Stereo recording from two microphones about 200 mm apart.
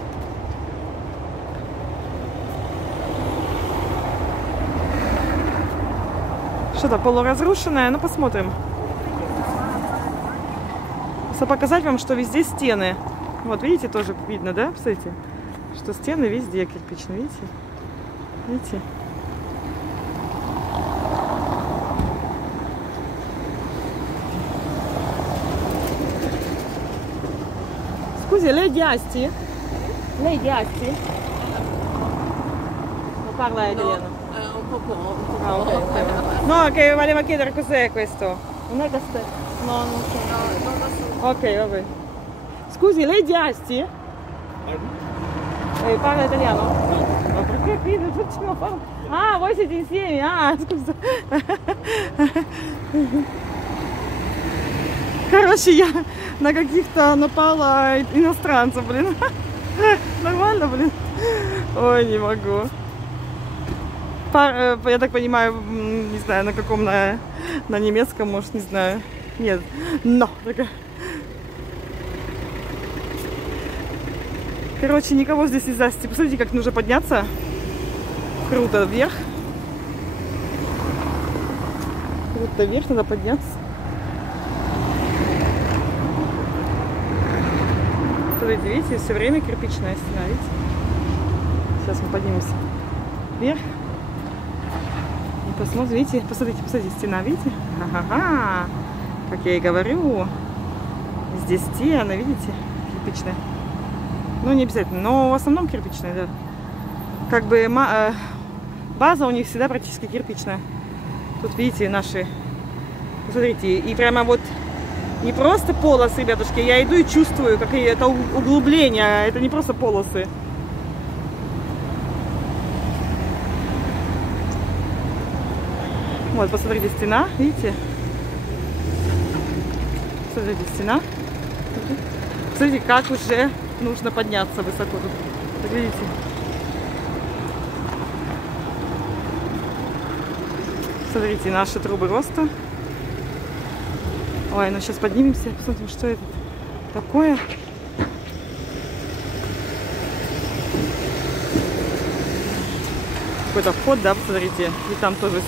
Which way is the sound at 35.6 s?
20° right (ahead or behind).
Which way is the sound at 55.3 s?
5° left (ahead or behind).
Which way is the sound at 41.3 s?
10° right (ahead or behind).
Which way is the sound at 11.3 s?
5° right (ahead or behind).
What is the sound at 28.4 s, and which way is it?
Speech, 15° right (ahead or behind).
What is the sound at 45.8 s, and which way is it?
Speech, 10° right (ahead or behind).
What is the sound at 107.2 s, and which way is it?
Speech, centre (ahead or behind).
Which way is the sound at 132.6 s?
5° left (ahead or behind).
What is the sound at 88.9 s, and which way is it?
Speech, centre (ahead or behind).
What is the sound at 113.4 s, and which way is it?
Speech, centre (ahead or behind).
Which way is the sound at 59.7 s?
5° left (ahead or behind).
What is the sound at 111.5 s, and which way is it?
Speech, centre (ahead or behind).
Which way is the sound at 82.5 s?
25° left (ahead or behind).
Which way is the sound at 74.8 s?
10° right (ahead or behind).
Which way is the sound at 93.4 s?
5° left (ahead or behind).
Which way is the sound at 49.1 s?
5° right (ahead or behind).